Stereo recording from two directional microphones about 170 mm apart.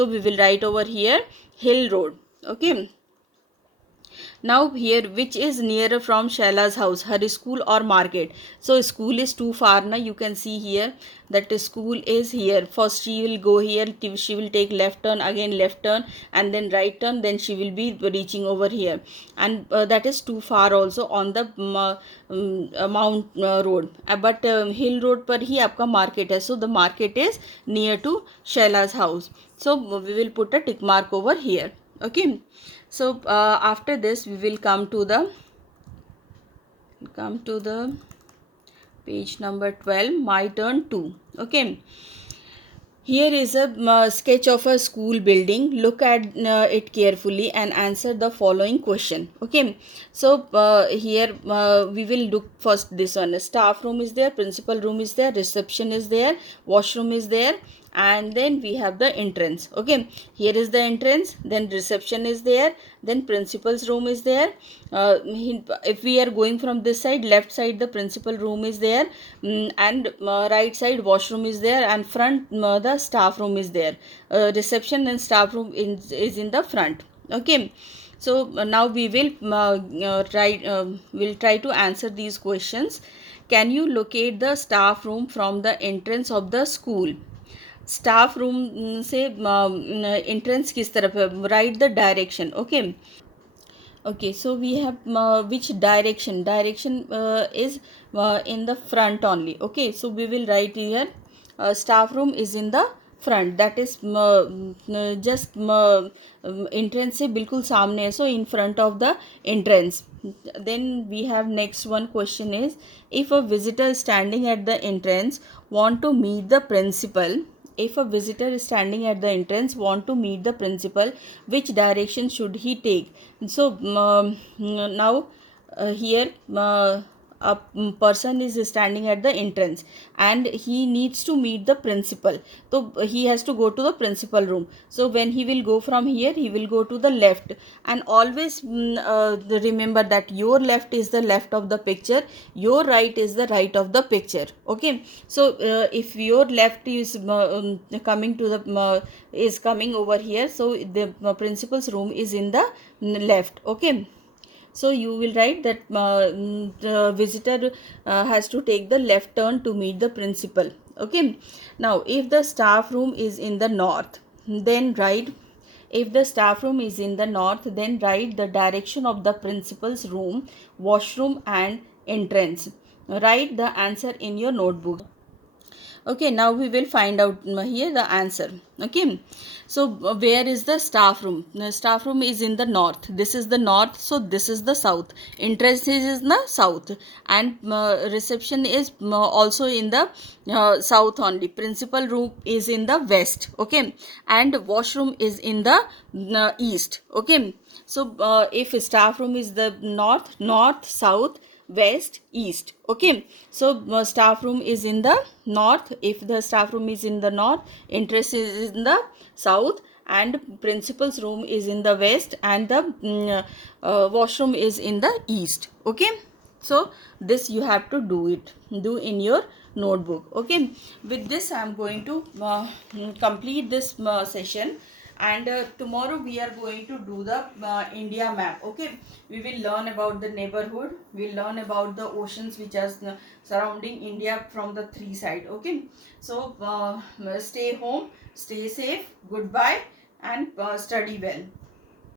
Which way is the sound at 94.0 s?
40° right (ahead or behind).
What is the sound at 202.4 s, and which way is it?
Speech, 40° right (ahead or behind).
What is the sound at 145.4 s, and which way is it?
Speech, 50° right (ahead or behind).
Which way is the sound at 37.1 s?
30° right (ahead or behind).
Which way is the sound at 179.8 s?
30° right (ahead or behind).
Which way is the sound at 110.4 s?
35° right (ahead or behind).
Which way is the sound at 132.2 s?
45° right (ahead or behind).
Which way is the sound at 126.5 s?
40° right (ahead or behind).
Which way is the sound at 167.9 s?
45° right (ahead or behind).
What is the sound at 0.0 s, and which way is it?
Speech, 35° right (ahead or behind).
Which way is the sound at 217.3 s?
35° right (ahead or behind).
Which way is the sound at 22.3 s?
40° right (ahead or behind).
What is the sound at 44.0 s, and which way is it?
A woman's voice, 45° right (ahead or behind).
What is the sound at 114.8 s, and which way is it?
Speech, 20° right (ahead or behind).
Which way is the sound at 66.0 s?
35° right (ahead or behind).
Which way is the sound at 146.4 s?
55° right (ahead or behind).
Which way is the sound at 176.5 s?
30° right (ahead or behind).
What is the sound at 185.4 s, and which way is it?
A woman's voice, 25° right (ahead or behind).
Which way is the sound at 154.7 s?
45° right (ahead or behind).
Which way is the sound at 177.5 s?
30° right (ahead or behind).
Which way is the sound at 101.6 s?
25° right (ahead or behind).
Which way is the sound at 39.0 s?
35° right (ahead or behind).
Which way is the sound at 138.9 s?
20° right (ahead or behind).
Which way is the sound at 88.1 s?
35° right (ahead or behind).